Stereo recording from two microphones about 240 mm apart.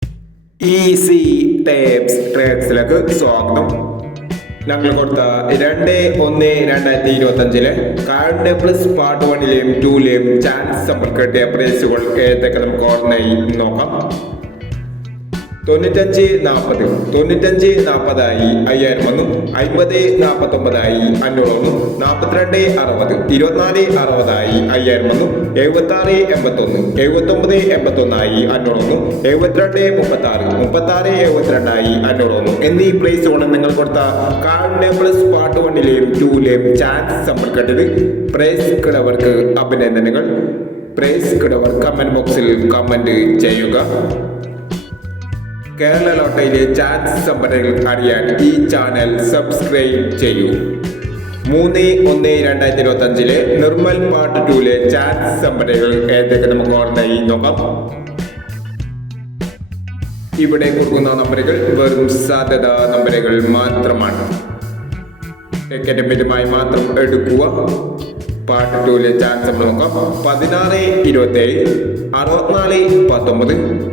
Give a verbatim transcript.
Easy tapes ട്രേഡ്സിലേക്ക് സ്വാഗതം. ഞങ്ങൾ കൊടുത്ത രണ്ട് ഒന്ന് രണ്ടായിരത്തി ഇരുപത്തി അഞ്ചിലെ കാർഡ് പ്ലസ് പാർട്ട് വണ്ണിലെയും ടൂലെയും ചാൻസ് സമ്പർക്കിയ പ്രൈസുകൾ ഏതൊക്കെ നമുക്ക് ഓർമ്മയായി നോക്കാം. തൊണ്ണൂറ്റഞ്ച് നാൽപ്പത് തൊണ്ണൂറ്റഞ്ച് നാൽപ്പതായി അയ്യായിരം വന്നു. അമ്പത് നാൽപ്പത്തി ഒമ്പതായി അഞ്ഞൂറ് വന്നു. നാൽപ്പത്തിരണ്ട് അറുപത് ഇരുപത്തിനാല് അറുപതായി അയ്യായിരം വന്നു. എഴുപത്തി ആറ് എൺപത്തി ഒന്ന് എഴുപത്തി ഒമ്പത് എൺപത്തി ഒന്നായി അഞ്ഞൂറ് വന്നു. എഴുപത്തിരണ്ട് മുപ്പത്തി ആറ് മുപ്പത്തി ആറ് എഴുപത്തിരണ്ടായി അഞ്ഞൂറ് വന്നു. എന്നീ പ്രൈസുകൾ നിങ്ങൾ കൊടുത്ത card plus part വണ്ണിലെയും ടൂലെയും chance സമ്പർക്കിട്ടത്. Price കിടവർക്ക് അഭിനന്ദനങ്ങൾ. പ്രൈസ് കിടവർ കമന്റ് ബോക്സിൽ കമന്റ് ചെയ്യുക. കേരള ലോട്ടറിയിലെ ചാൻസ് സമ്പന്നകൾ അറിയാൻ ഈ ചാനൽ സബ്സ്ക്രൈബ് ചെയ്യൂ. മൂന്ന് ഒന്ന് രണ്ടായിരത്തി ഇരുപത്തി അഞ്ചിലെ നിർമ്മൽ പാർട്ട് ടൂലെ ചാൻസ് സമ്പന്നകൾ ഏതൊക്കെ നമുക്ക് ഓർമ്മയായി നോക്കാം. ഇവിടെ കൊടുക്കുന്ന നമ്പറുകൾ വെറും സാധ്യത നമ്പറുകൾ മാത്രമാണ്. ടിക്കറ്റുമായി മാത്രം എടുക്കുക. പാർട്ട് ടൂലെ ചാൻസ് നമ്മൾ നോക്കാം. പതിനാറ് ഇരുപത്തി ഏഴ് അറുപത്തിനാല് പത്തൊമ്പത്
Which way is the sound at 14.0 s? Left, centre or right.
Centre.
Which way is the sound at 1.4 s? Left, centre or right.
Left.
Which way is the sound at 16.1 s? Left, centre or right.
Left.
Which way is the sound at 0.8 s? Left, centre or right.
Left.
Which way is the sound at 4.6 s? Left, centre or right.
Left.